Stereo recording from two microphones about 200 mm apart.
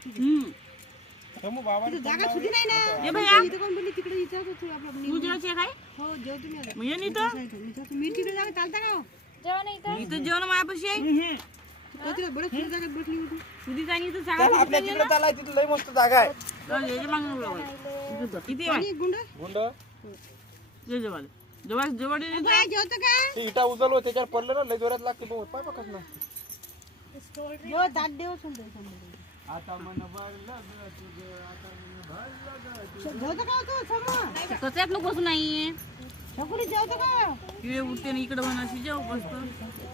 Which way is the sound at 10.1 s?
Centre (ahead or behind).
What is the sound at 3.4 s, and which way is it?
Speech, 40° left (ahead or behind).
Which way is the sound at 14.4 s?
35° left (ahead or behind).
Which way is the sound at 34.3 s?
45° left (ahead or behind).